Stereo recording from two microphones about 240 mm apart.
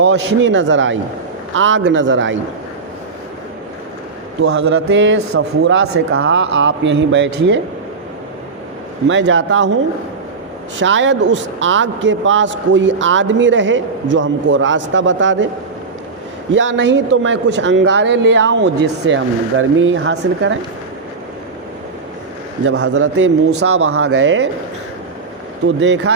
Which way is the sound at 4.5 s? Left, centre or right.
Right.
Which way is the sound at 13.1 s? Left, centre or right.
Right.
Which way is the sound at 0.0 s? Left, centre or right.
Right.